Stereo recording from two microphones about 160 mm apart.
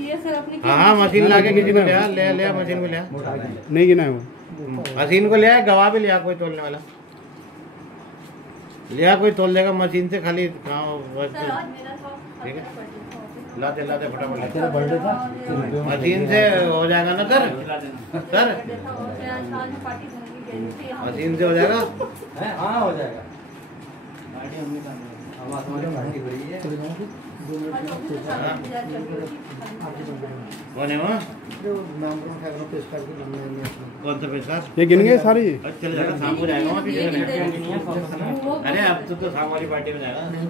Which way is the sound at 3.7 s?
65° left (ahead or behind).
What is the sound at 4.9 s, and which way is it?
A man's voice, 75° right (ahead or behind).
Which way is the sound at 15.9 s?
70° right (ahead or behind).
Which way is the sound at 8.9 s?
75° right (ahead or behind).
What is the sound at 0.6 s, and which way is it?
A man's voice, 75° right (ahead or behind).